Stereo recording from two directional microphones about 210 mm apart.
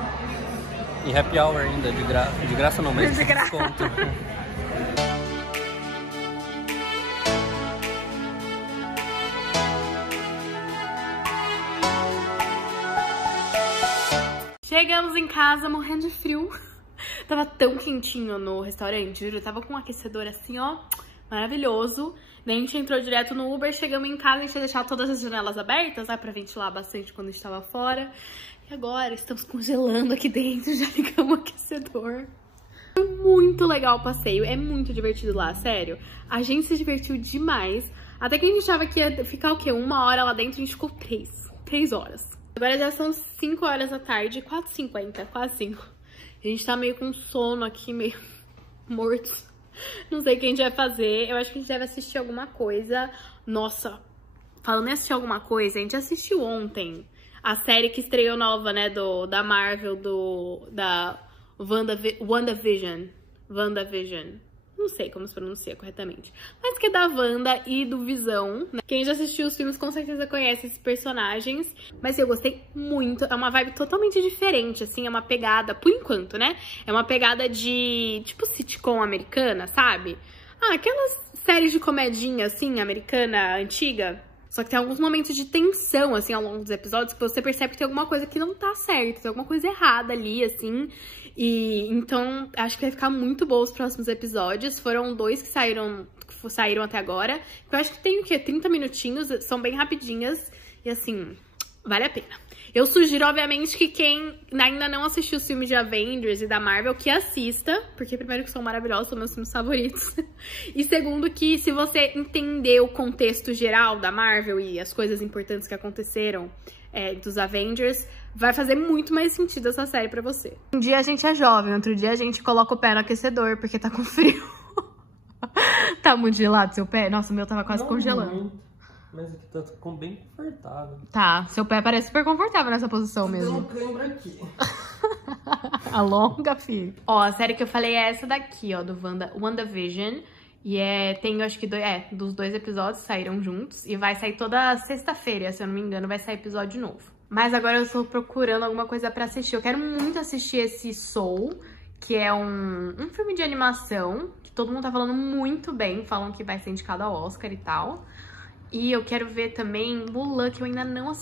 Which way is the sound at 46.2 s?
5° left (ahead or behind).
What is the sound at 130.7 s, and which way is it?
Speech, 15° right (ahead or behind).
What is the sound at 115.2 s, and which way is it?
A woman's voice, 10° left (ahead or behind).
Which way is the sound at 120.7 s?
10° right (ahead or behind).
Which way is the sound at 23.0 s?
5° left (ahead or behind).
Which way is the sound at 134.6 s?
15° right (ahead or behind).